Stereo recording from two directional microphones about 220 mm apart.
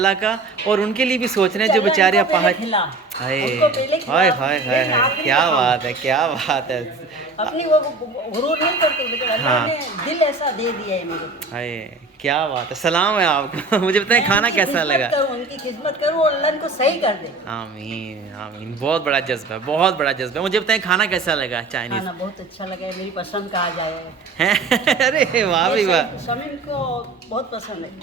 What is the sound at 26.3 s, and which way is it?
A woman's voice, 30° left (ahead or behind).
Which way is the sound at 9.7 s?
25° left (ahead or behind).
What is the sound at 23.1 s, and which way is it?
A woman's voice, 25° left (ahead or behind).